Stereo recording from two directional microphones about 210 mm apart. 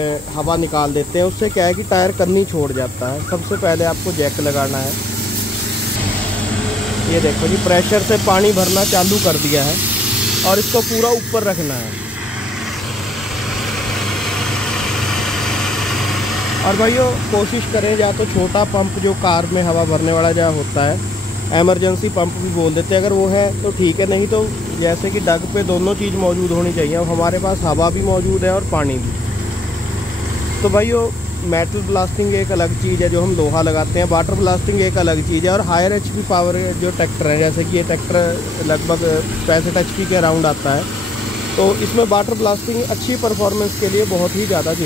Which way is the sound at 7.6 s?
5° left (ahead or behind).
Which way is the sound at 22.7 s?
25° left (ahead or behind).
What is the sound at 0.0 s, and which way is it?
Speech, 20° left (ahead or behind).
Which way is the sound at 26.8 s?
15° left (ahead or behind).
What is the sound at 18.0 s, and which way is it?
Speech, 20° left (ahead or behind).